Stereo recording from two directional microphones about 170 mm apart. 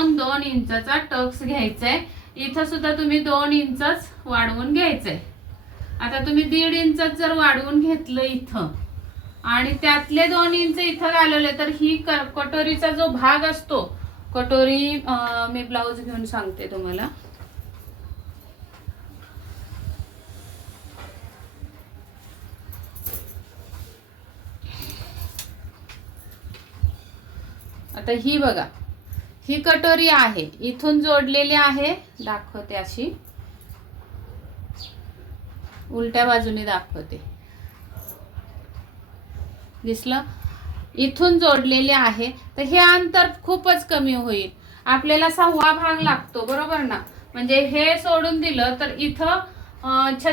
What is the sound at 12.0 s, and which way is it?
A woman's voice, 5° right (ahead or behind).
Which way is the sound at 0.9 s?
5° right (ahead or behind).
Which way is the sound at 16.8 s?
40° right (ahead or behind).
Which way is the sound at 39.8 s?
30° right (ahead or behind).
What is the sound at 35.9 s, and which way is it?
A woman's voice, 25° right (ahead or behind).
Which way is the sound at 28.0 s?
20° right (ahead or behind).